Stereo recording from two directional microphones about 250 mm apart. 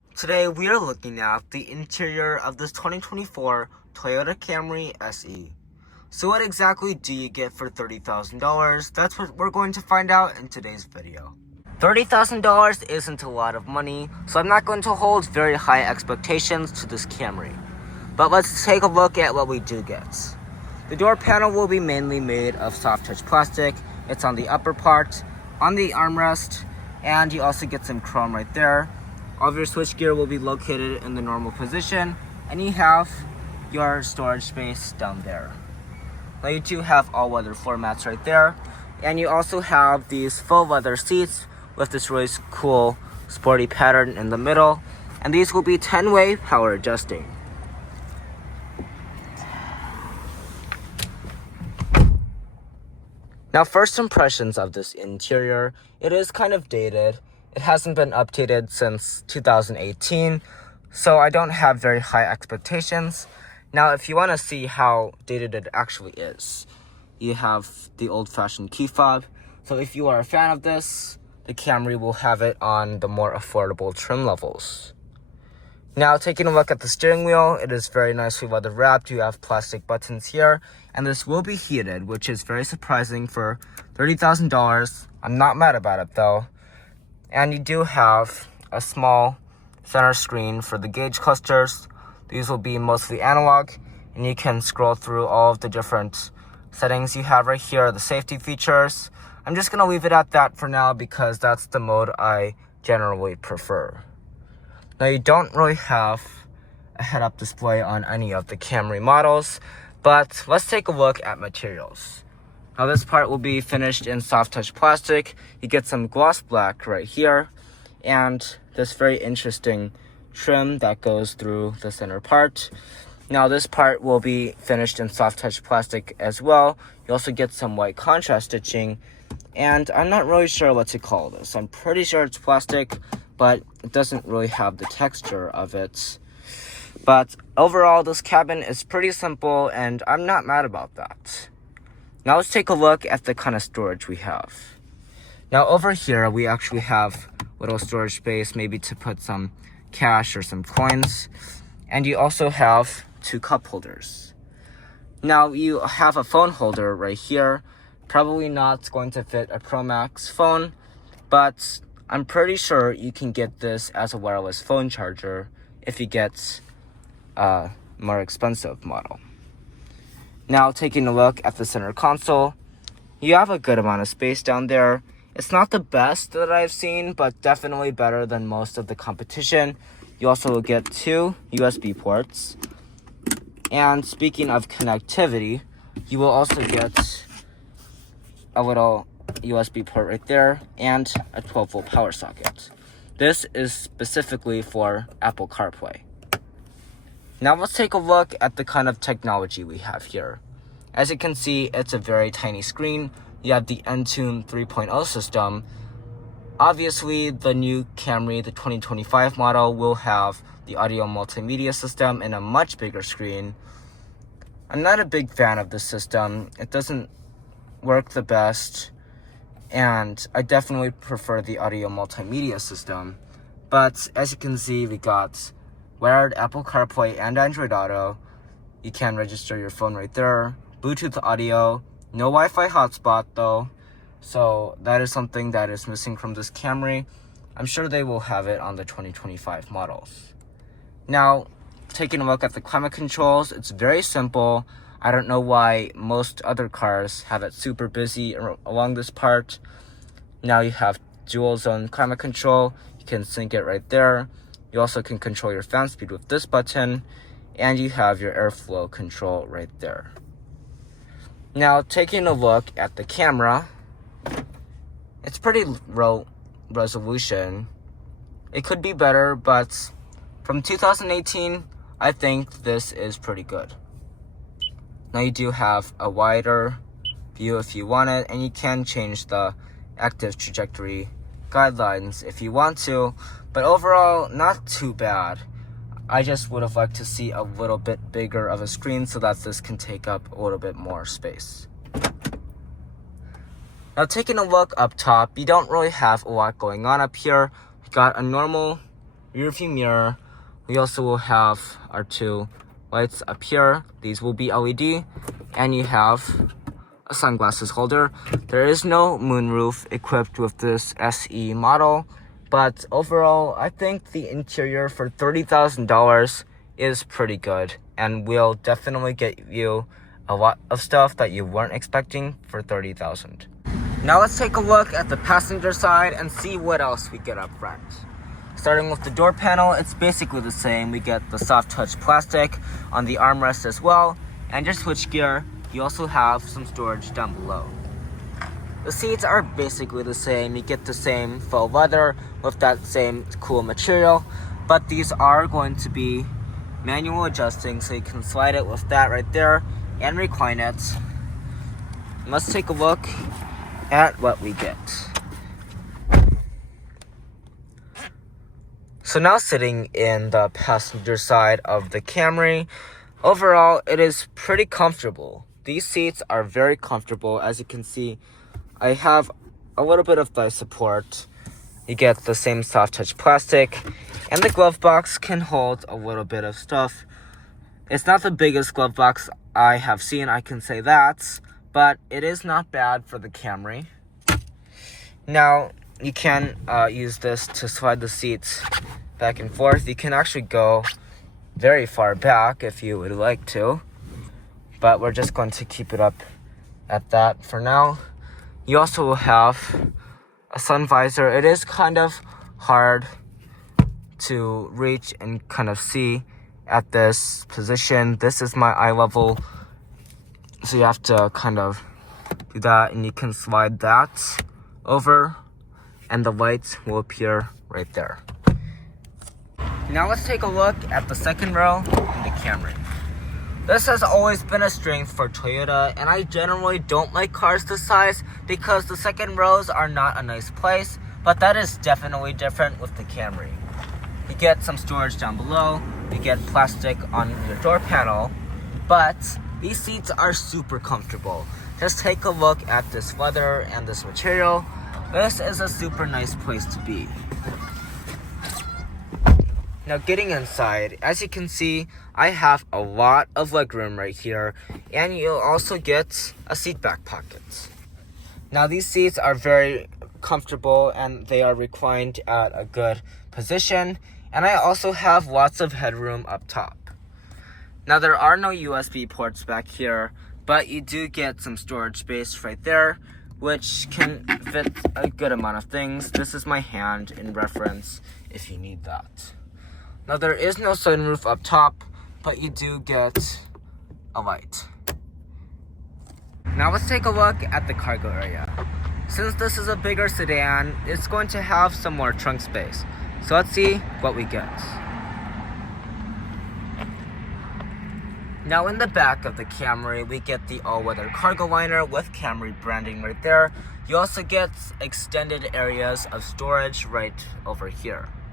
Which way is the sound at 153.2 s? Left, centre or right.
Centre.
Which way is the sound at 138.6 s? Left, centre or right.
Centre.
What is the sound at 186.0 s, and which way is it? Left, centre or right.
Speech, left.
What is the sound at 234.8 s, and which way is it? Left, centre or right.
Speech, centre.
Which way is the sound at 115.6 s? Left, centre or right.
Centre.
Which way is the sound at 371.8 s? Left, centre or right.
Centre.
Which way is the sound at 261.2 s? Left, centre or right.
Centre.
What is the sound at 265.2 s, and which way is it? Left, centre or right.
Speech, centre.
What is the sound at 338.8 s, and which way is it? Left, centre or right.
Speech, centre.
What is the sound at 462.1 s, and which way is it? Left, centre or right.
Speech, right.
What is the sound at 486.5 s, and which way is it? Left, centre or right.
Speech, centre.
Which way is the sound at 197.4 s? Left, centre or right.
Centre.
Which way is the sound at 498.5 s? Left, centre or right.
Centre.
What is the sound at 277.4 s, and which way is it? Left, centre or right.
Speech, centre.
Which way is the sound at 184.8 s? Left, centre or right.
Centre.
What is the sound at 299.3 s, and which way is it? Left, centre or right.
Speech, left.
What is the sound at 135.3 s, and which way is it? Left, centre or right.
Speech, left.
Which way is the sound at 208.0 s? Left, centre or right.
Centre.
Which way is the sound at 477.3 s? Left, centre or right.
Centre.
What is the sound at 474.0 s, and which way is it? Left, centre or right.
Speech, centre.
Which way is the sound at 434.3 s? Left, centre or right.
Centre.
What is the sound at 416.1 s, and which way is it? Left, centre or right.
Speech, centre.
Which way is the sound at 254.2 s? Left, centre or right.
Centre.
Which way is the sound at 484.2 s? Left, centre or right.
Centre.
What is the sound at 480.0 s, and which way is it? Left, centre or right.
Speech, centre.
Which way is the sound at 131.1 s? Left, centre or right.
Left.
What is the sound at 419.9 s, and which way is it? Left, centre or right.
Speech, centre.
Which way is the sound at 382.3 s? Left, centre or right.
Centre.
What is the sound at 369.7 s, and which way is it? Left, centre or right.
Speech, right.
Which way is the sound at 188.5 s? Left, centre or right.
Left.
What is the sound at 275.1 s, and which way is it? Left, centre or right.
Speech, centre.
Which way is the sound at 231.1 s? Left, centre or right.
Centre.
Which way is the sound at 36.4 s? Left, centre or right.
Centre.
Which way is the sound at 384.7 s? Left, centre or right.
Centre.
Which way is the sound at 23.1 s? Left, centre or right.
Centre.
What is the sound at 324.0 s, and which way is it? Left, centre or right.
Speech, centre.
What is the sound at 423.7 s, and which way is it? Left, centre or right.
Speech, centre.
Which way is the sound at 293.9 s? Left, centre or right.
Centre.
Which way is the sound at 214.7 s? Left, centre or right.
Centre.